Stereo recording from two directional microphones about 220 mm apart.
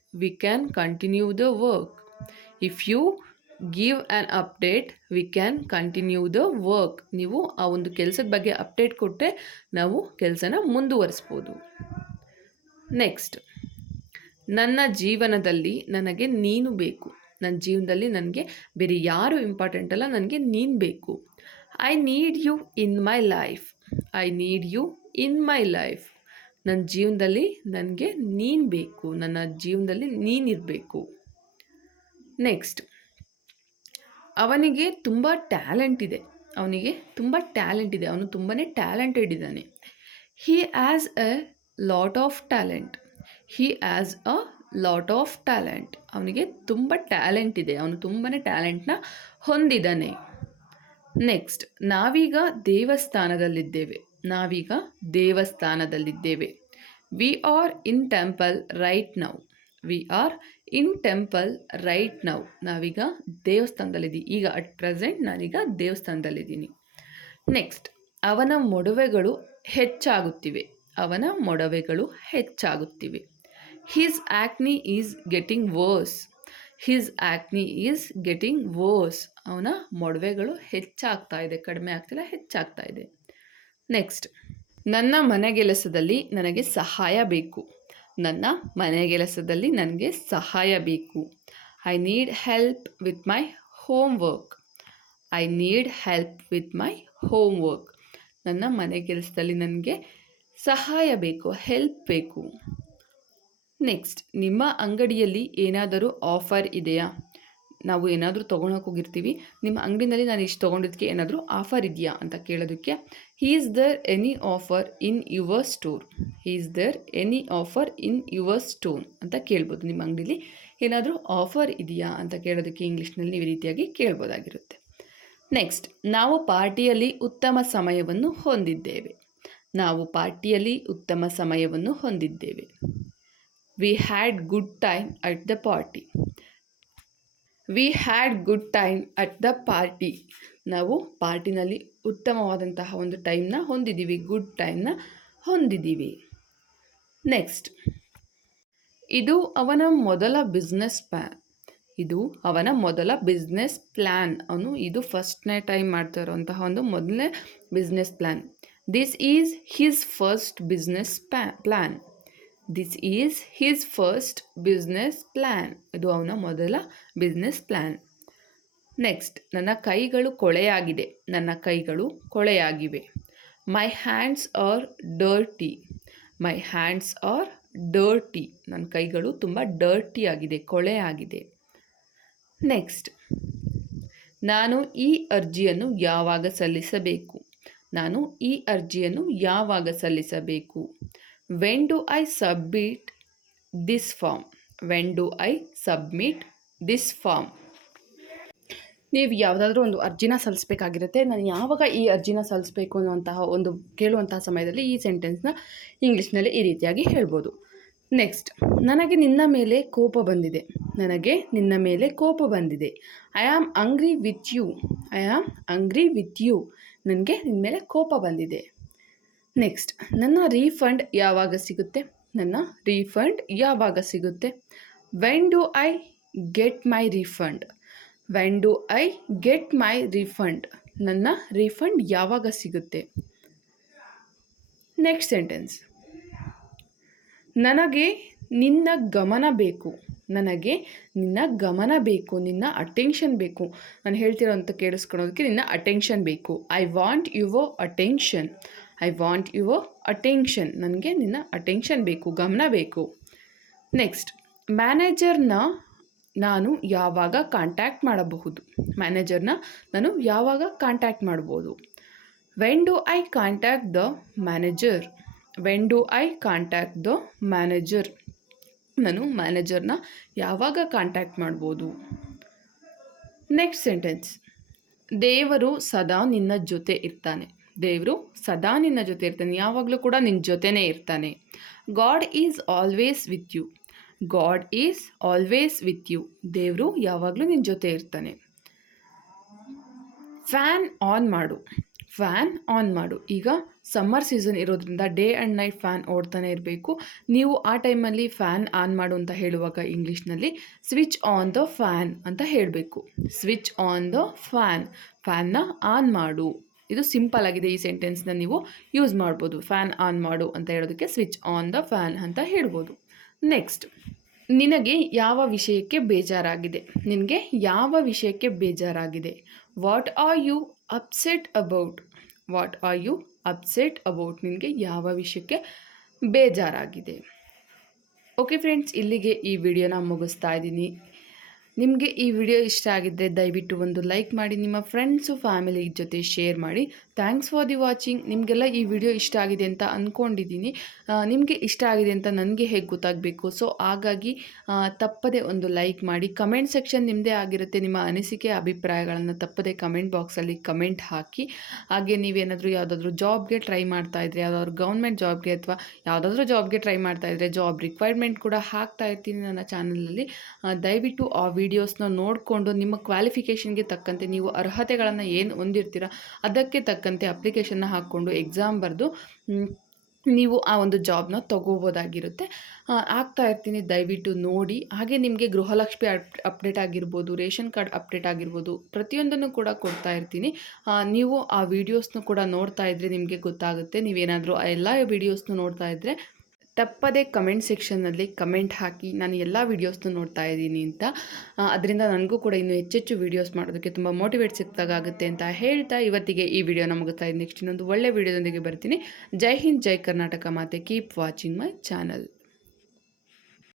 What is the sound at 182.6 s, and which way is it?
Speech, 40° right (ahead or behind).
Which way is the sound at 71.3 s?
40° right (ahead or behind).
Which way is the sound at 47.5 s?
45° right (ahead or behind).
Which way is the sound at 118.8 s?
35° right (ahead or behind).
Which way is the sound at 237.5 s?
40° right (ahead or behind).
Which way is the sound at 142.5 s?
35° right (ahead or behind).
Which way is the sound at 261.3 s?
40° right (ahead or behind).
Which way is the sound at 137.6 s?
35° right (ahead or behind).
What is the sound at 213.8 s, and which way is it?
Speech, 40° right (ahead or behind).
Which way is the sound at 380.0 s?
40° right (ahead or behind).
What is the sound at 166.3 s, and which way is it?
Speech, 40° right (ahead or behind).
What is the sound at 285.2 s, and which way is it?
Speech, 45° right (ahead or behind).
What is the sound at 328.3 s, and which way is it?
A woman's voice, 40° right (ahead or behind).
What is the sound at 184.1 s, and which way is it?
Speech, 40° right (ahead or behind).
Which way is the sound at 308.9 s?
40° right (ahead or behind).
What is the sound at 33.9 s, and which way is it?
A woman's voice, 45° right (ahead or behind).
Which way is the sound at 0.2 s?
45° right (ahead or behind).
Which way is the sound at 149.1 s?
40° right (ahead or behind).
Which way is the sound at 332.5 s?
40° right (ahead or behind).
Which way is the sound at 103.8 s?
45° right (ahead or behind).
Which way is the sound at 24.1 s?
50° right (ahead or behind).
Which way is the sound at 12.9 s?
45° right (ahead or behind).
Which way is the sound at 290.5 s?
40° right (ahead or behind).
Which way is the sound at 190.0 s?
35° right (ahead or behind).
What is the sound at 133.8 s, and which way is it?
Speech, 40° right (ahead or behind).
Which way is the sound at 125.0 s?
35° right (ahead or behind).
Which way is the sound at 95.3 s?
45° right (ahead or behind).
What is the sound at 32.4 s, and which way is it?
Speech, 50° right (ahead or behind).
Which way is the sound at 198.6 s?
40° right (ahead or behind).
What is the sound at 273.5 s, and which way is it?
Speech, 40° right (ahead or behind).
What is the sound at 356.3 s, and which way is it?
Speech, 40° right (ahead or behind).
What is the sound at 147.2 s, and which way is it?
Speech, 35° right (ahead or behind).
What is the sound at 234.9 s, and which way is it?
Speech, 40° right (ahead or behind).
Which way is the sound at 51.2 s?
45° right (ahead or behind).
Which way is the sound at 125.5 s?
40° right (ahead or behind).